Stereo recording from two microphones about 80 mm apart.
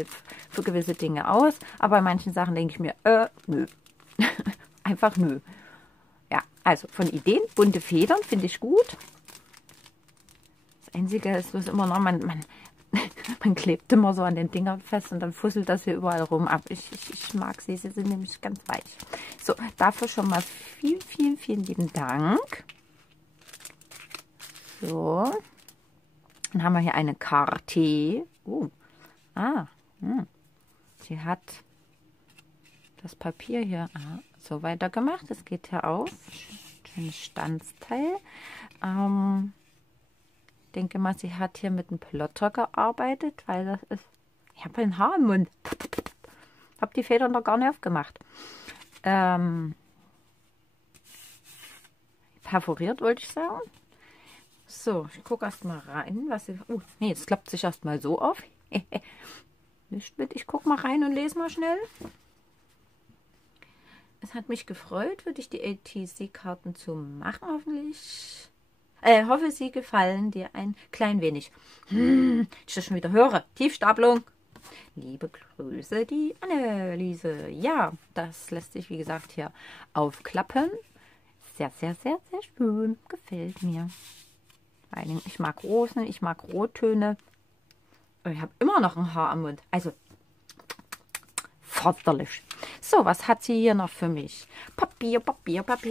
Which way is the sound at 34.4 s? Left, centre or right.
Centre.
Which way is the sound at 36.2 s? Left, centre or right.
Centre.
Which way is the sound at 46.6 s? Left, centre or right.
Left.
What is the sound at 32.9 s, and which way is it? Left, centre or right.
Speech, centre.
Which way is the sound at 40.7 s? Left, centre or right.
Centre.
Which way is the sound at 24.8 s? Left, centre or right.
Centre.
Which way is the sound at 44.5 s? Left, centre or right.
Centre.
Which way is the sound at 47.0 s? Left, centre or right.
Centre.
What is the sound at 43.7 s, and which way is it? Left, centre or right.
Speech, centre.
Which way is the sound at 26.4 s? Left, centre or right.
Left.